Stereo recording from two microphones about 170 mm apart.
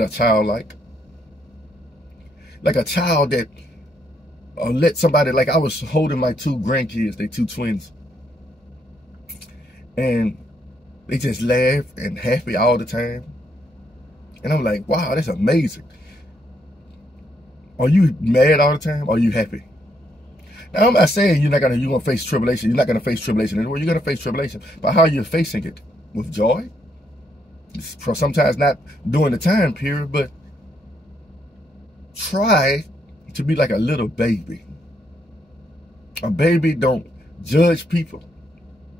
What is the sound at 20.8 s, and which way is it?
Speech, 65° left (ahead or behind).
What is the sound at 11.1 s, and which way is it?
Speech, 75° left (ahead or behind).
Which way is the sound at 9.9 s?
65° left (ahead or behind).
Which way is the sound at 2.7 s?
70° left (ahead or behind).